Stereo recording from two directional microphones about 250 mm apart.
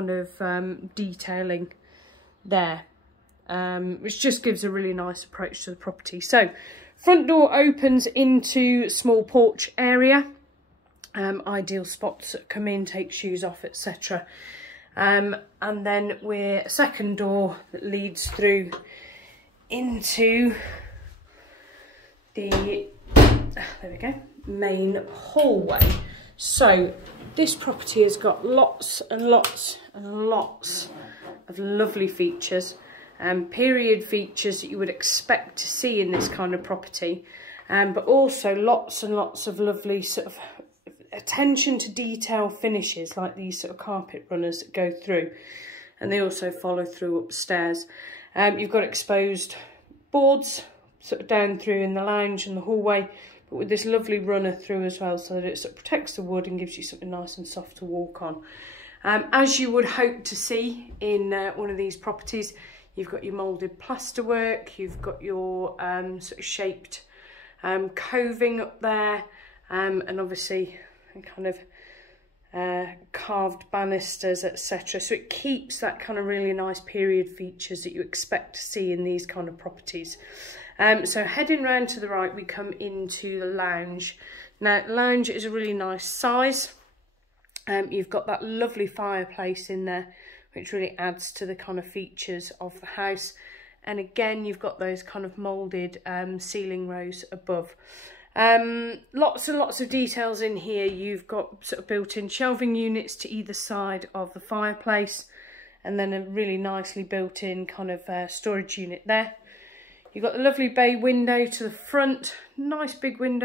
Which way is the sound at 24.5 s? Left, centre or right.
Centre.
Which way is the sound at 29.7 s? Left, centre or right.
Centre.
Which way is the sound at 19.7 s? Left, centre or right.
Centre.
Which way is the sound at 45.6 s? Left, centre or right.
Centre.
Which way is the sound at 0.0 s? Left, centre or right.
Centre.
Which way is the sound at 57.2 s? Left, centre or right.
Right.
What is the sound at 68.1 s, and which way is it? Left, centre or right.
A woman's voice, centre.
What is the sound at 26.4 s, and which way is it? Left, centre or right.
Speech, centre.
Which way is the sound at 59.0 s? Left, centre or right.
Centre.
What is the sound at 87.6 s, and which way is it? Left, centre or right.
A woman's voice, centre.